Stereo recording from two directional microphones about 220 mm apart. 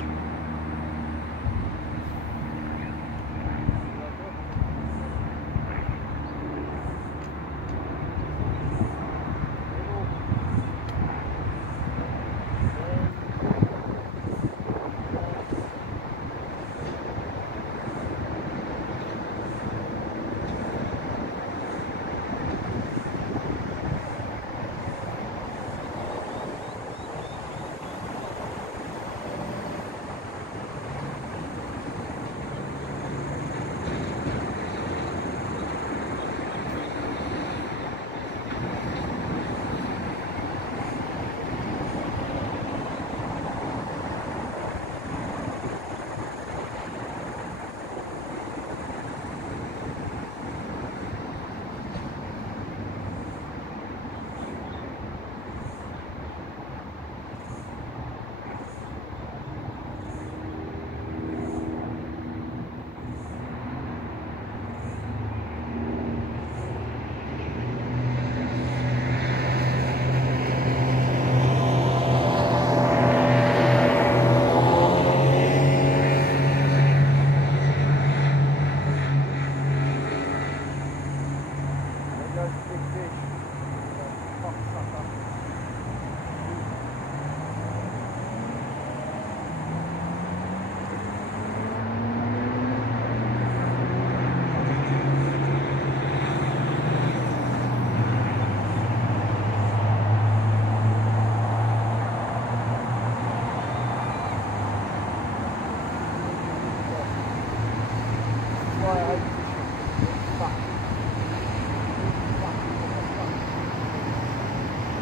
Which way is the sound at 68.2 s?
50° right (ahead or behind).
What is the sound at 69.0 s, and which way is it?
Vehicle, 50° right (ahead or behind).